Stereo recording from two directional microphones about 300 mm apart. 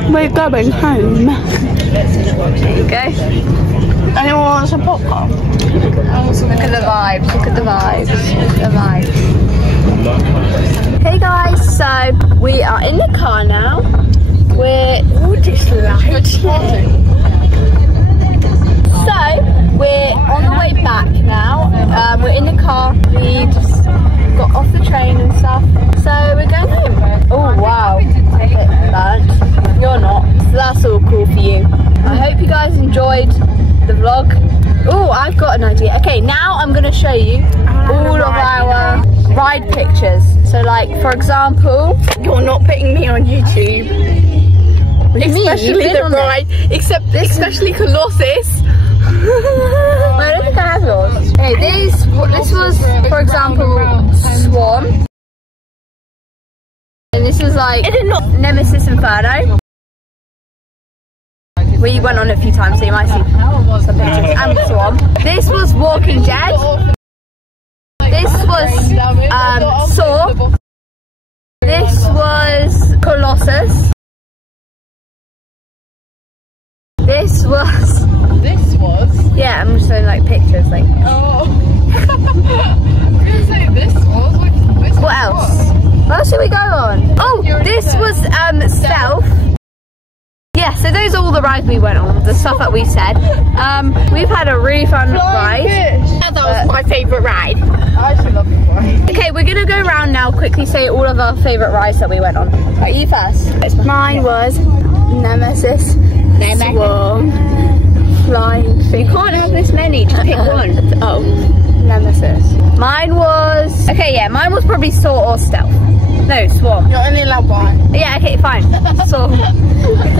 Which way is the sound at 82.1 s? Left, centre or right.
Left.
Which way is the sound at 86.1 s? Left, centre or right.
Centre.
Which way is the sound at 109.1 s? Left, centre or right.
Left.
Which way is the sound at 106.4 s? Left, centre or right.
Left.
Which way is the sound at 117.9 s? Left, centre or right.
Centre.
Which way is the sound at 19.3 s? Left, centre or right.
Centre.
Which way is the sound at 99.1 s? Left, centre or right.
Centre.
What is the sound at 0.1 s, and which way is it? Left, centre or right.
Speech, centre.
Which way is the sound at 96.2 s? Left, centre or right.
Centre.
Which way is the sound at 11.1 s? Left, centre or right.
Centre.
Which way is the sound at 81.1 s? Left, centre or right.
Left.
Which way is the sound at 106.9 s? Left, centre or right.
Centre.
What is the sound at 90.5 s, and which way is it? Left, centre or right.
Speech, centre.